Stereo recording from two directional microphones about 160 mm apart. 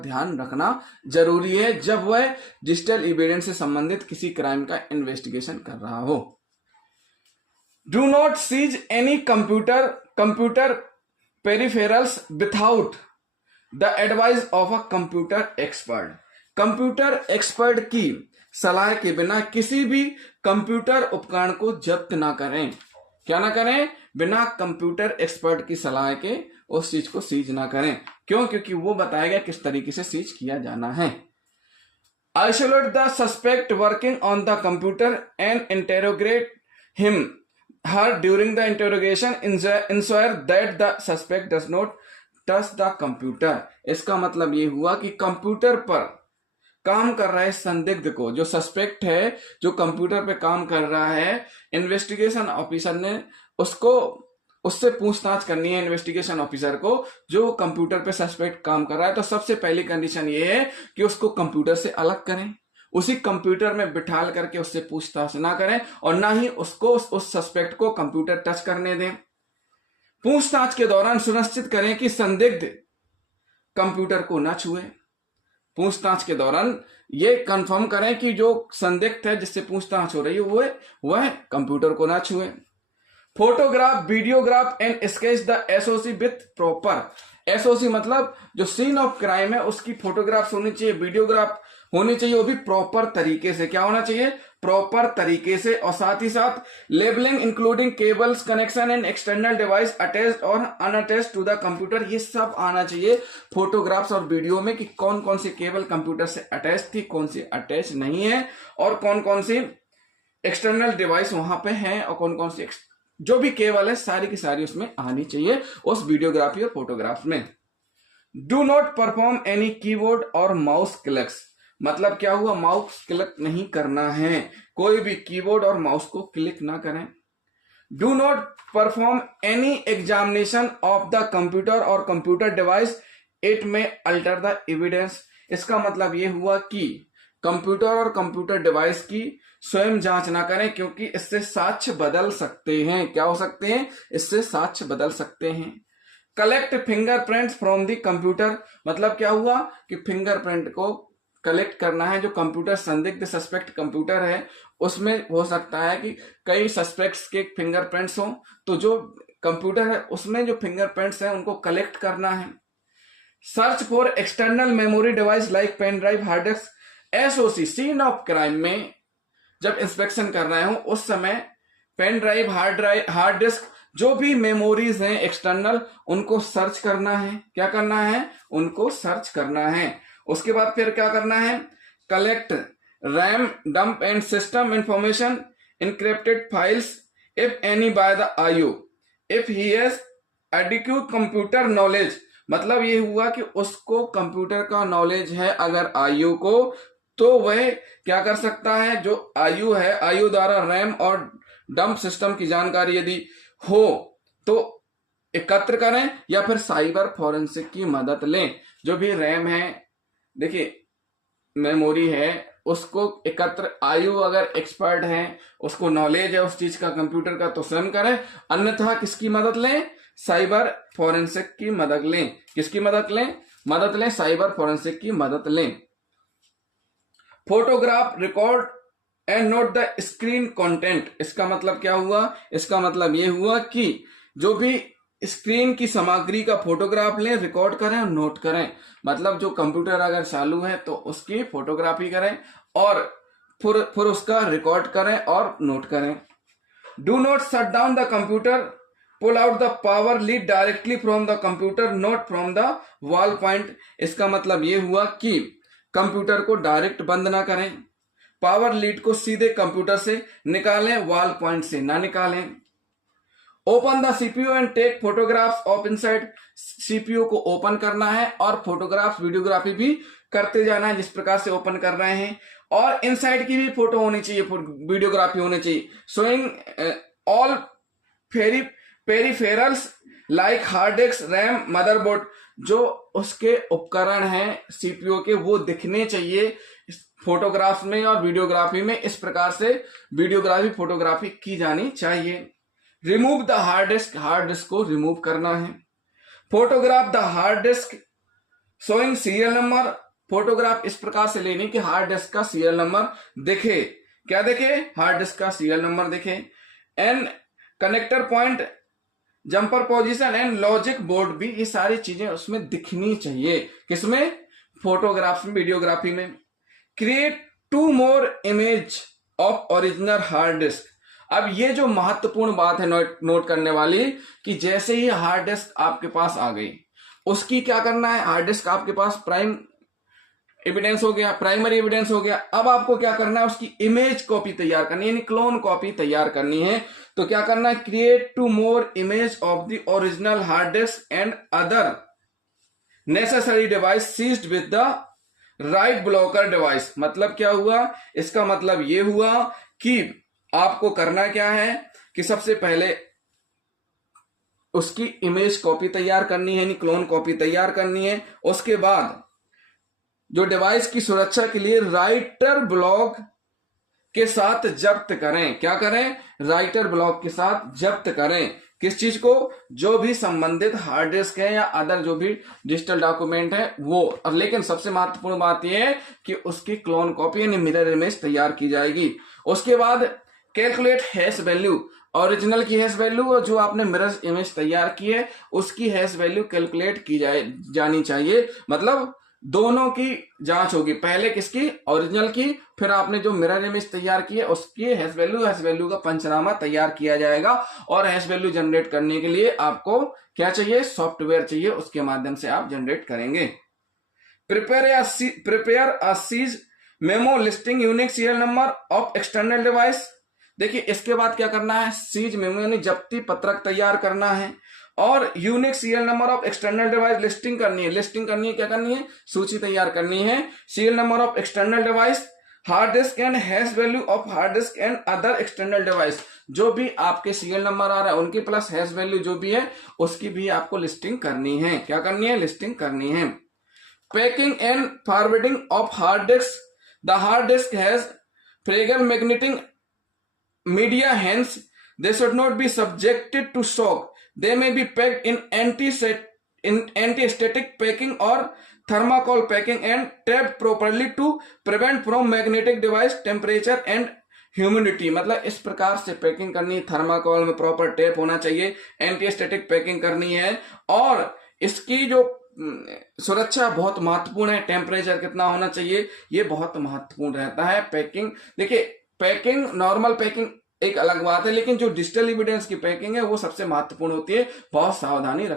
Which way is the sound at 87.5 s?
35° right (ahead or behind).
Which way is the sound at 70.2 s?
50° right (ahead or behind).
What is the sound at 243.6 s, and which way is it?
Speech, 40° right (ahead or behind).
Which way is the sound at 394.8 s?
40° right (ahead or behind).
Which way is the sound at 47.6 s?
50° right (ahead or behind).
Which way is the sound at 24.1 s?
45° right (ahead or behind).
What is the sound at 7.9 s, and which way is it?
Speech, 50° right (ahead or behind).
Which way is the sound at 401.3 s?
45° right (ahead or behind).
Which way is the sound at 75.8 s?
45° right (ahead or behind).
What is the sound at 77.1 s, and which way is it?
Speech, 30° right (ahead or behind).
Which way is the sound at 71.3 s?
45° right (ahead or behind).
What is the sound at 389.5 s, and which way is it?
A man's voice, 40° right (ahead or behind).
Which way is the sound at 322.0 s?
40° right (ahead or behind).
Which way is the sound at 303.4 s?
40° right (ahead or behind).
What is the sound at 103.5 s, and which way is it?
Speech, 30° right (ahead or behind).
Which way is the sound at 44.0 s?
35° right (ahead or behind).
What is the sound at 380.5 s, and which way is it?
Speech, 45° right (ahead or behind).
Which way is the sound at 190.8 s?
55° right (ahead or behind).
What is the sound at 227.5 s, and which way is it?
Speech, 55° right (ahead or behind).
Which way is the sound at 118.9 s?
55° right (ahead or behind).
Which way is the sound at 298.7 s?
50° right (ahead or behind).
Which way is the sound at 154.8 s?
30° right (ahead or behind).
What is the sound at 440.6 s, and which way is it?
Speech, 40° right (ahead or behind).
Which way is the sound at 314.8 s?
45° right (ahead or behind).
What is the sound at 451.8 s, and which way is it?
Speech, 45° right (ahead or behind).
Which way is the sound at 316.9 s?
50° right (ahead or behind).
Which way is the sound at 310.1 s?
50° right (ahead or behind).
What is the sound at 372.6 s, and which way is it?
Speech, 30° right (ahead or behind).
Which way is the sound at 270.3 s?
45° right (ahead or behind).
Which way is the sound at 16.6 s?
40° right (ahead or behind).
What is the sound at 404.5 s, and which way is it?
Speech, 50° right (ahead or behind).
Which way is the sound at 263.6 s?
35° right (ahead or behind).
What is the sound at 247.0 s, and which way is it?
Speech, 50° right (ahead or behind).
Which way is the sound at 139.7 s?
50° right (ahead or behind).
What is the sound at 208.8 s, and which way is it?
Speech, 45° right (ahead or behind).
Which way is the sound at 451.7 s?
45° right (ahead or behind).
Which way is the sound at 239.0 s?
25° right (ahead or behind).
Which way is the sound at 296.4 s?
45° right (ahead or behind).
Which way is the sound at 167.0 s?
55° right (ahead or behind).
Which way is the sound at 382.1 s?
35° right (ahead or behind).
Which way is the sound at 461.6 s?
35° right (ahead or behind).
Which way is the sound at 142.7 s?
30° right (ahead or behind).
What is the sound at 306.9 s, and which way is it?
Speech, 40° right (ahead or behind).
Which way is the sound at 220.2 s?
45° right (ahead or behind).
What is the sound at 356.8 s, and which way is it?
Speech, 40° right (ahead or behind).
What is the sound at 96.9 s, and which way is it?
Speech, 35° right (ahead or behind).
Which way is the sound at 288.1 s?
40° right (ahead or behind).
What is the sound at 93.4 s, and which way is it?
Speech, 45° right (ahead or behind).